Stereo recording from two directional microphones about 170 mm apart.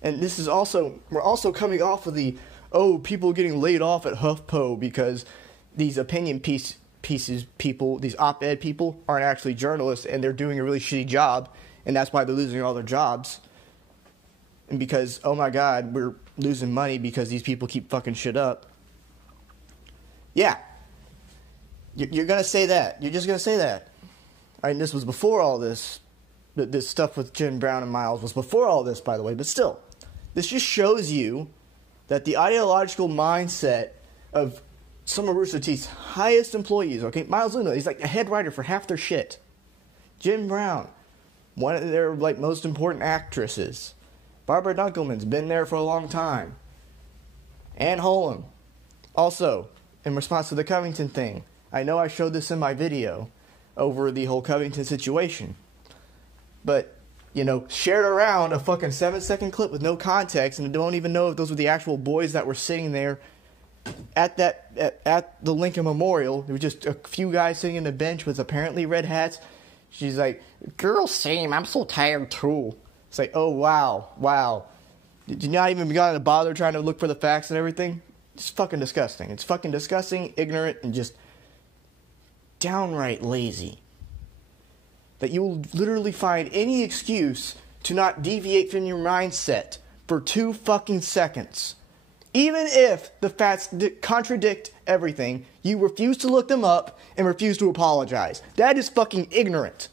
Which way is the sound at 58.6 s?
15° right (ahead or behind).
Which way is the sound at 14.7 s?
15° right (ahead or behind).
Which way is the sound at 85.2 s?
15° right (ahead or behind).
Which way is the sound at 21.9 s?
15° right (ahead or behind).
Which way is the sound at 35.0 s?
15° right (ahead or behind).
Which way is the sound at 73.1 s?
15° right (ahead or behind).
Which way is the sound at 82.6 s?
10° right (ahead or behind).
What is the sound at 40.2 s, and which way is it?
Speech, 15° right (ahead or behind).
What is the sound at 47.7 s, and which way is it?
Speech, 20° right (ahead or behind).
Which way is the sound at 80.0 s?
15° right (ahead or behind).